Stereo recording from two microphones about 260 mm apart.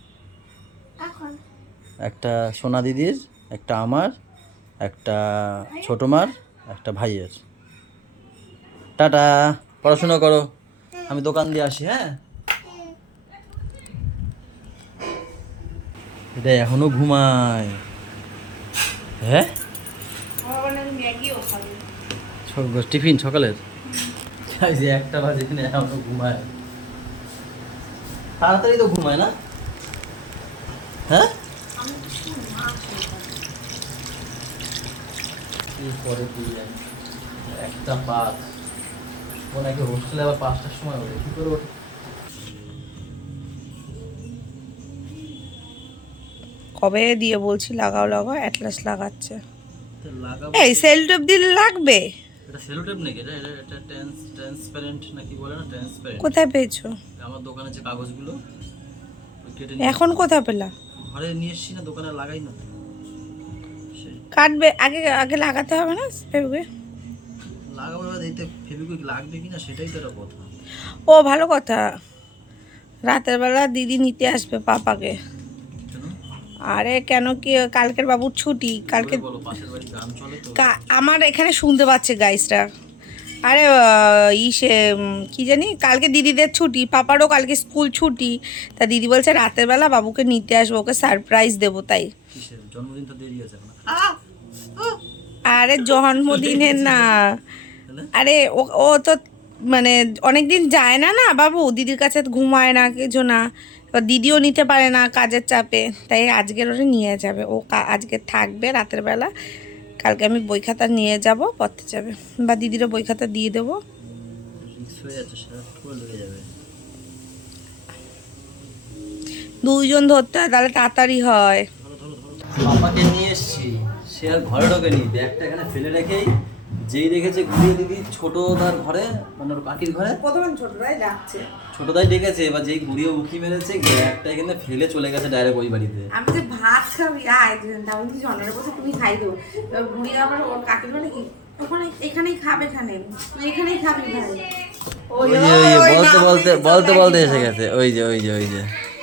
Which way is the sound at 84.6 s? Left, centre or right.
Centre.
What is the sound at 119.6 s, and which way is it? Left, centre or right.
Speech, centre.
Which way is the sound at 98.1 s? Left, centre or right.
Centre.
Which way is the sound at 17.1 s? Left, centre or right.
Centre.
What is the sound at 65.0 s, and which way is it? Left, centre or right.
Speech, centre.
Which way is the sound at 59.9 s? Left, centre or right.
Centre.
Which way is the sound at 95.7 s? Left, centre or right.
Centre.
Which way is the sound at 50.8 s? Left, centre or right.
Centre.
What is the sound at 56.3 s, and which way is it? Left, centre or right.
A woman's voice, centre.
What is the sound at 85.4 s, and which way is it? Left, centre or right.
Speech, centre.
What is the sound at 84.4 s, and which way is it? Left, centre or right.
Speech, left.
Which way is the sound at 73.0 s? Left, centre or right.
Centre.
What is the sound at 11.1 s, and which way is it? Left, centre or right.
Speech, centre.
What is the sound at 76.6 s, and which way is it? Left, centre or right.
A woman's voice, centre.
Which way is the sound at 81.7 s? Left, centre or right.
Centre.